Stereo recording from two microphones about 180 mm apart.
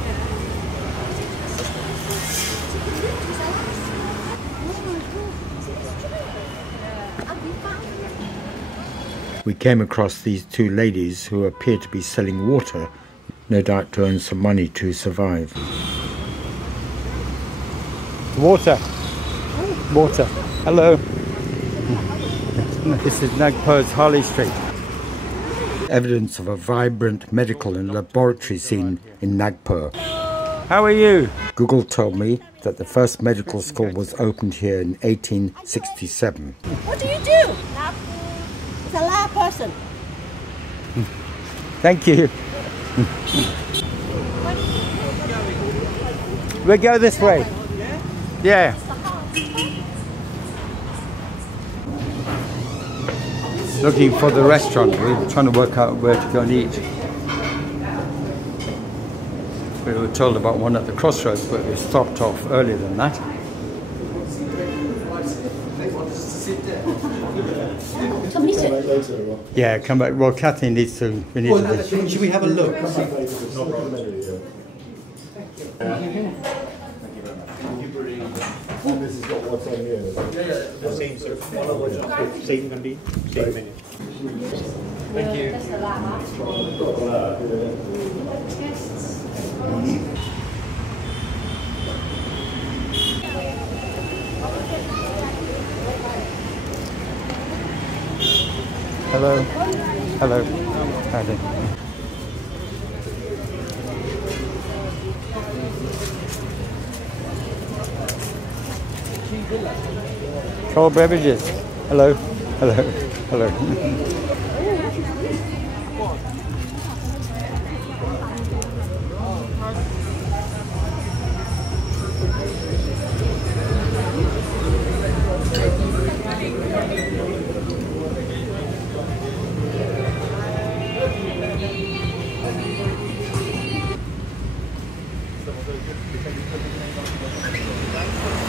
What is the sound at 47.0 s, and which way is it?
Speech, 15° right (ahead or behind).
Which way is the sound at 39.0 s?
15° right (ahead or behind).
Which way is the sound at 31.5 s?
15° left (ahead or behind).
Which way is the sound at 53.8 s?
Centre (ahead or behind).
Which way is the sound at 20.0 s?
10° right (ahead or behind).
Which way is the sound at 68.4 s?
30° left (ahead or behind).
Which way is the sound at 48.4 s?
5° left (ahead or behind).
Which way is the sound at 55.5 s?
15° right (ahead or behind).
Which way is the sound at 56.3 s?
Centre (ahead or behind).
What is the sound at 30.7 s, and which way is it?
Speech, 10° right (ahead or behind).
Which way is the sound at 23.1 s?
10° right (ahead or behind).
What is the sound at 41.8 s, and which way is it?
Speech, 10° left (ahead or behind).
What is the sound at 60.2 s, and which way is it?
Speech, 5° left (ahead or behind).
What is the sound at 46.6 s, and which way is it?
Speech, 10° left (ahead or behind).